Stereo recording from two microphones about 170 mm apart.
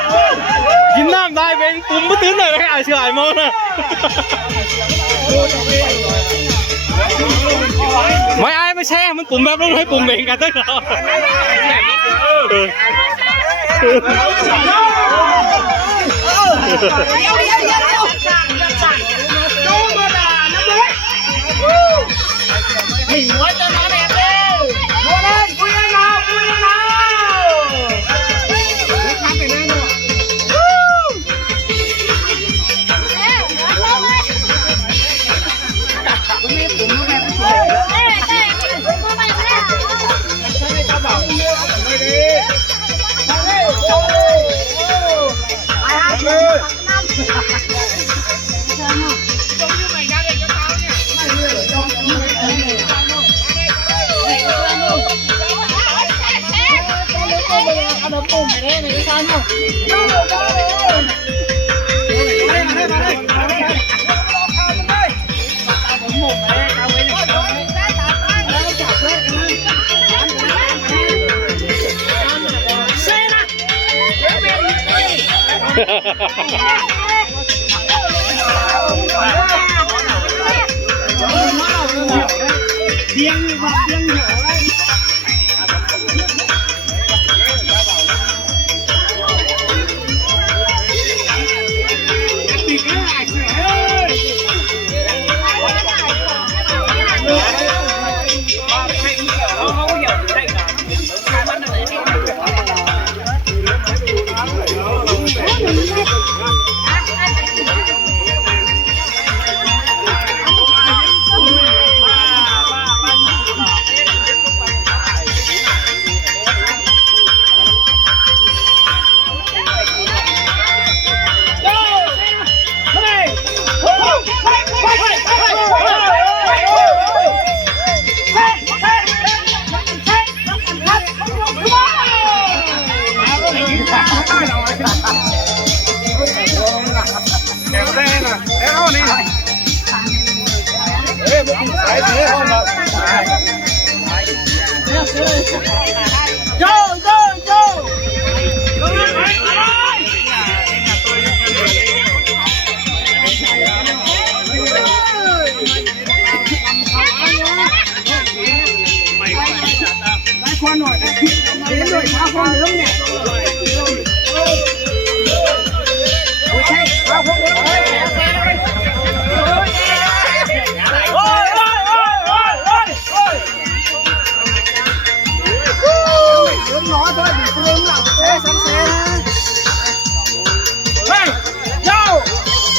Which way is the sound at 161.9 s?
20° left (ahead or behind).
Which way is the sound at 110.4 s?
Centre (ahead or behind).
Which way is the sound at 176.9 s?
20° right (ahead or behind).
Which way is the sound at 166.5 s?
5° right (ahead or behind).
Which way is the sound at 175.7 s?
20° right (ahead or behind).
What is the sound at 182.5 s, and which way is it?
Music, 35° right (ahead or behind).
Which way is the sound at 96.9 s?
5° right (ahead or behind).